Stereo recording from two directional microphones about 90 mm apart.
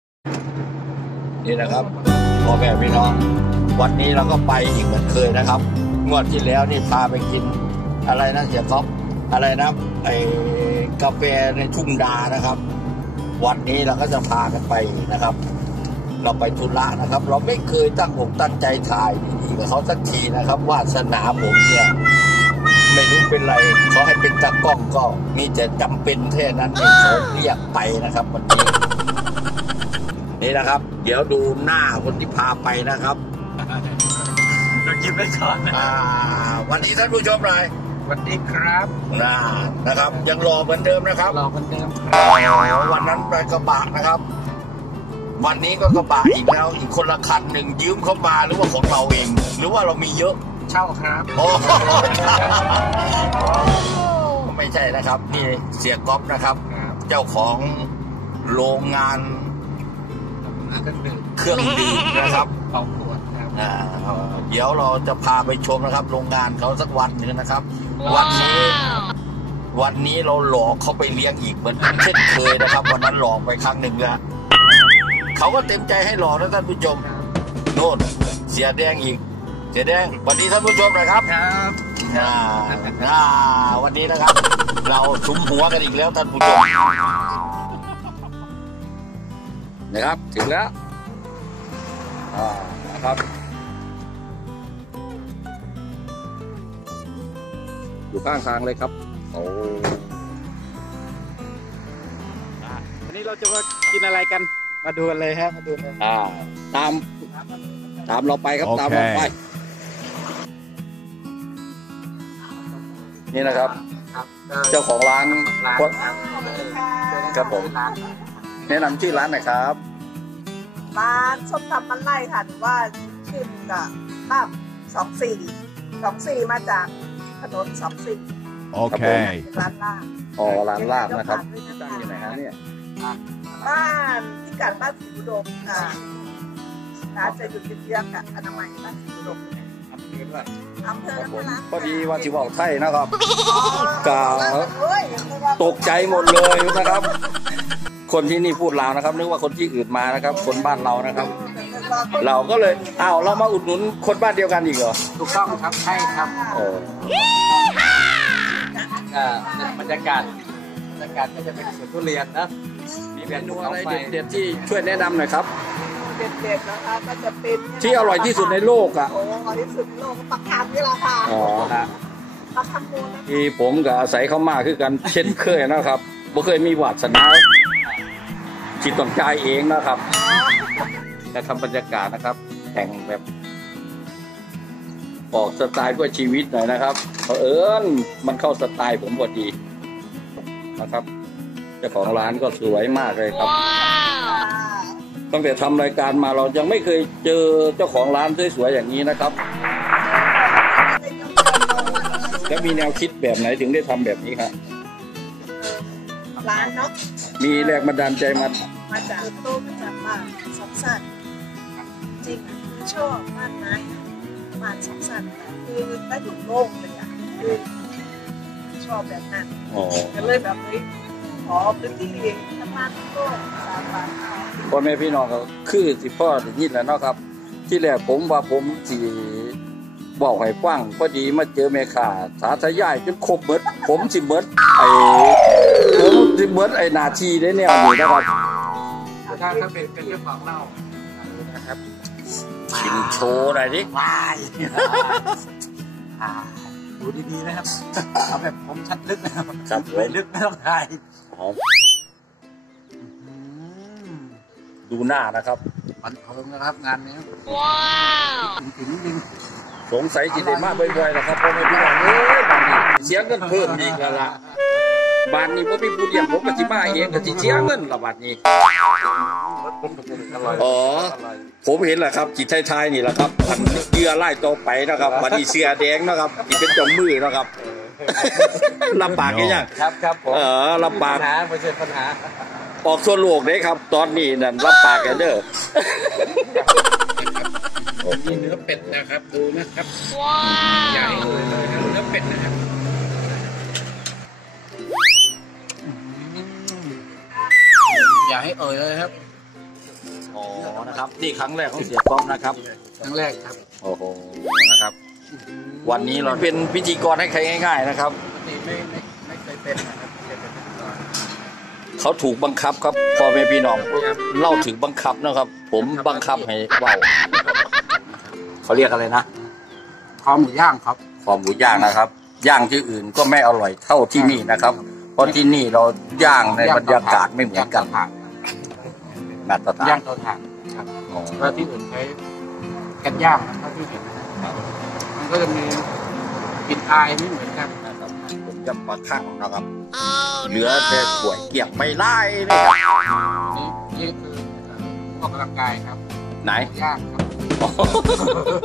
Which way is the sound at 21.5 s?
Centre (ahead or behind).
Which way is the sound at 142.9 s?
Centre (ahead or behind).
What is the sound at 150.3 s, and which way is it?
Speech, 30° right (ahead or behind).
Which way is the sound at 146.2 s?
Centre (ahead or behind).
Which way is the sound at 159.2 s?
5° right (ahead or behind).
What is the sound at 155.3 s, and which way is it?
Music, 5° right (ahead or behind).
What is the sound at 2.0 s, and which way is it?
Speech, centre (ahead or behind).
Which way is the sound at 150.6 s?
15° right (ahead or behind).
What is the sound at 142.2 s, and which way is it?
Speech, 15° right (ahead or behind).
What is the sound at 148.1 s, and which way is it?
Speech, 20° right (ahead or behind).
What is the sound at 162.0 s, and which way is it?
Speech, 10° right (ahead or behind).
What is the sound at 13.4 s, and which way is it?
Speech, 30° left (ahead or behind).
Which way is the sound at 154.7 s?
30° right (ahead or behind).